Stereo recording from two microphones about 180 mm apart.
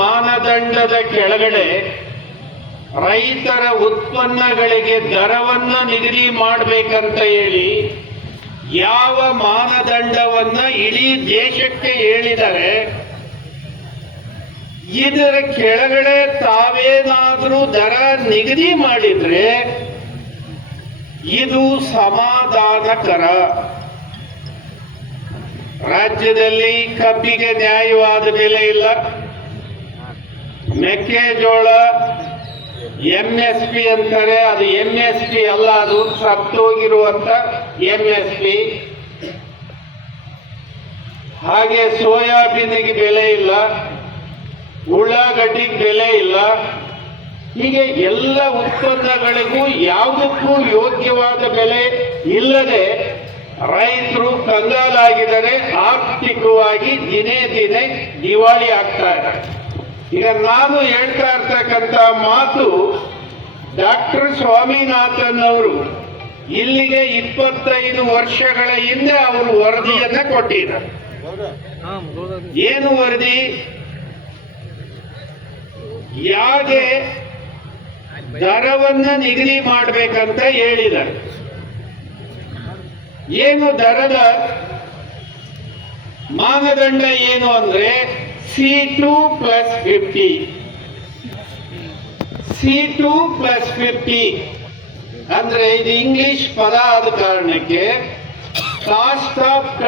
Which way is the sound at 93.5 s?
40° left (ahead or behind).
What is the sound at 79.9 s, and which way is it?
A man's voice, 55° left (ahead or behind).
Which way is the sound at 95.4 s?
40° left (ahead or behind).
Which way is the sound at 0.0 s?
35° left (ahead or behind).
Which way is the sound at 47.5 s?
35° left (ahead or behind).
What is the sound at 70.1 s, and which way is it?
A man's voice, 50° left (ahead or behind).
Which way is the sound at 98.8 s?
40° left (ahead or behind).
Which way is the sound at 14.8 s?
50° left (ahead or behind).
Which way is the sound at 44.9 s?
35° left (ahead or behind).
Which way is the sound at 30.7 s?
50° left (ahead or behind).